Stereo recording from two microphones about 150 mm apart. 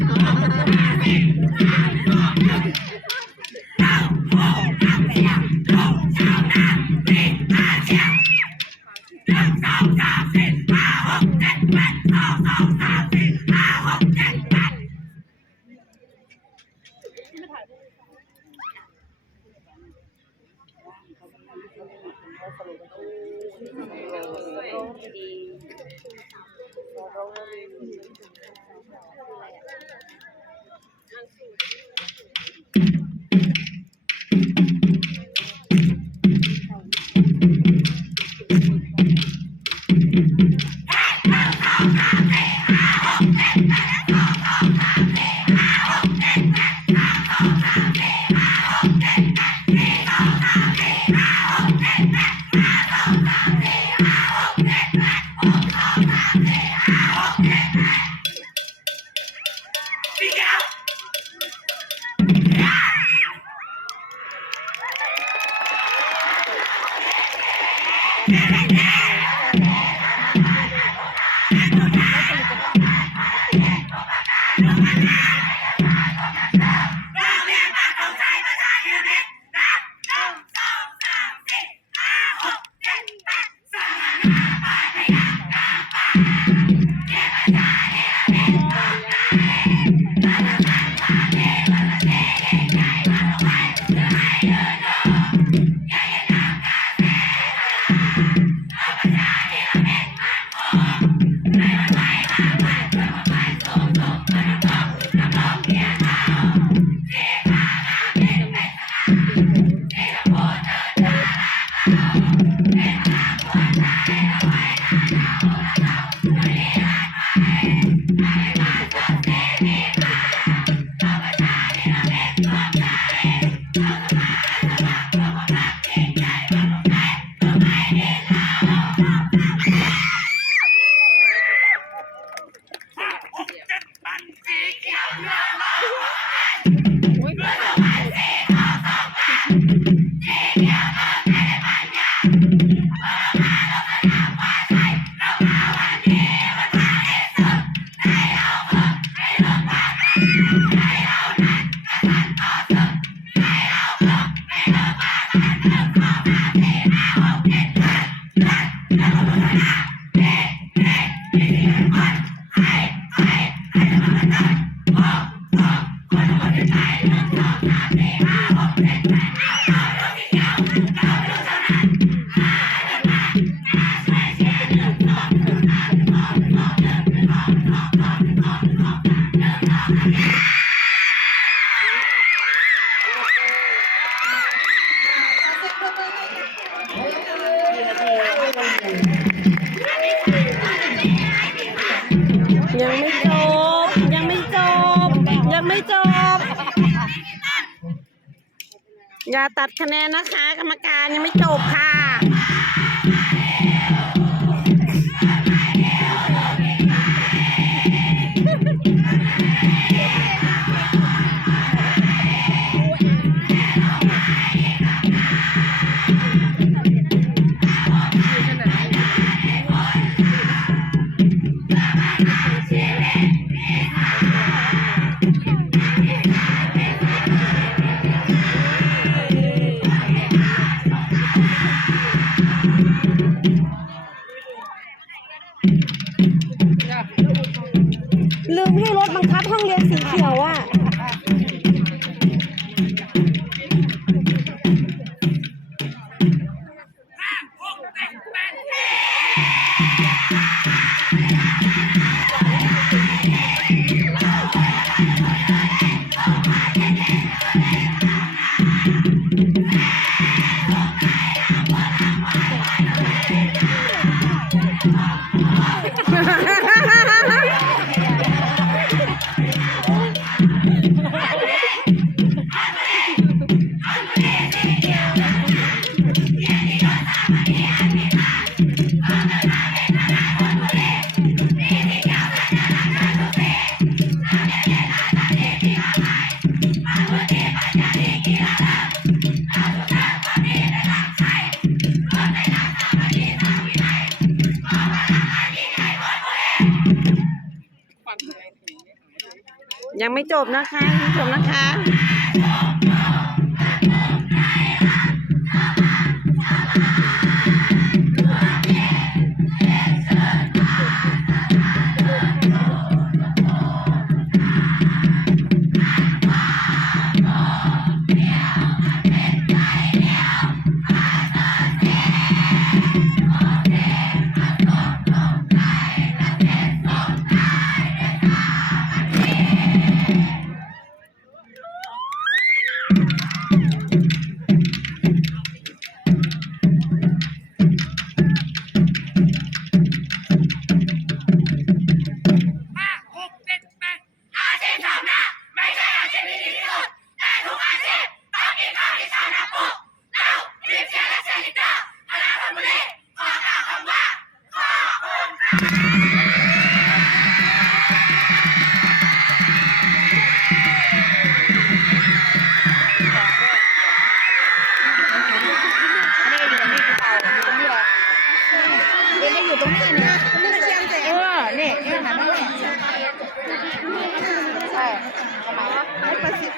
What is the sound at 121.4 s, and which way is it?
Music, 15° left (ahead or behind).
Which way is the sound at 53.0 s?
25° left (ahead or behind).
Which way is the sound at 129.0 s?
25° left (ahead or behind).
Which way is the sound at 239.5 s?
20° left (ahead or behind).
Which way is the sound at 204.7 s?
30° left (ahead or behind).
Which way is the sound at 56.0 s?
20° left (ahead or behind).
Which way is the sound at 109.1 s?
25° left (ahead or behind).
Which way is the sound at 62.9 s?
15° left (ahead or behind).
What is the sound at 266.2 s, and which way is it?
Music, 15° right (ahead or behind).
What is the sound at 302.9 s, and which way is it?
Music, 15° left (ahead or behind).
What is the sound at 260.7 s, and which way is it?
Music, 25° left (ahead or behind).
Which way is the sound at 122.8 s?
15° left (ahead or behind).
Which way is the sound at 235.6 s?
30° left (ahead or behind).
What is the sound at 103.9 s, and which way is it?
Music, 20° left (ahead or behind).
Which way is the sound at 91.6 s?
25° left (ahead or behind).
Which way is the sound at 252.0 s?
20° left (ahead or behind).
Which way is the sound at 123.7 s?
25° left (ahead or behind).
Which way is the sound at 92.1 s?
15° left (ahead or behind).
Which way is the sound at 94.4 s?
15° left (ahead or behind).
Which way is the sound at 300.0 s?
10° right (ahead or behind).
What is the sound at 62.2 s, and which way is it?
Music, 40° left (ahead or behind).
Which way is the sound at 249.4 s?
15° left (ahead or behind).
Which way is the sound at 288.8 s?
30° left (ahead or behind).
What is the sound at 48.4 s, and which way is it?
Music, 20° left (ahead or behind).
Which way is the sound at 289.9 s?
30° left (ahead or behind).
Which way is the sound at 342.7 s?
Centre (ahead or behind).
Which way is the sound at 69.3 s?
25° left (ahead or behind).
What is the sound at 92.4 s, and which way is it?
Music, 25° left (ahead or behind).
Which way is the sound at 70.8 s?
25° left (ahead or behind).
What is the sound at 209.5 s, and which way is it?
Music, 20° left (ahead or behind).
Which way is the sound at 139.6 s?
25° left (ahead or behind).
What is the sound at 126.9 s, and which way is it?
Music, 10° left (ahead or behind).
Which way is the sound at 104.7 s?
10° left (ahead or behind).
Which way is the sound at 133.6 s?
5° left (ahead or behind).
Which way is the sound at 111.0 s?
20° left (ahead or behind).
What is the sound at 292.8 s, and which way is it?
Music, 40° left (ahead or behind).